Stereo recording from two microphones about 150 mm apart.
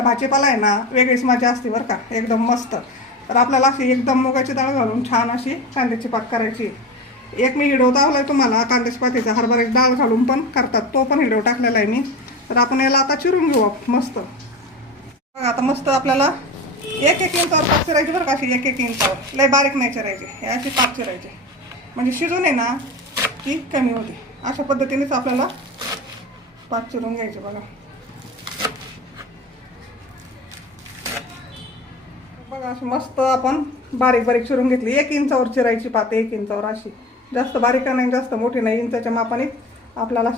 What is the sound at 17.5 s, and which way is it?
A woman's voice, 55° right (ahead or behind).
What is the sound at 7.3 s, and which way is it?
A woman's voice, 60° left (ahead or behind).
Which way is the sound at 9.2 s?
90° left.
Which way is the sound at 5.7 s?
35° left (ahead or behind).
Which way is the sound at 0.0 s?
50° left (ahead or behind).